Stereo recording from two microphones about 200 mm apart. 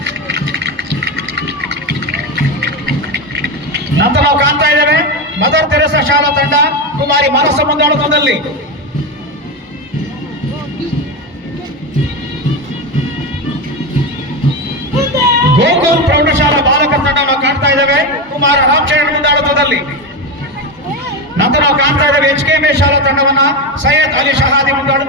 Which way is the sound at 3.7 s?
60° right (ahead or behind).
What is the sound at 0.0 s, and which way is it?
Music, 60° right (ahead or behind).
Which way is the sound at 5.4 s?
60° right (ahead or behind).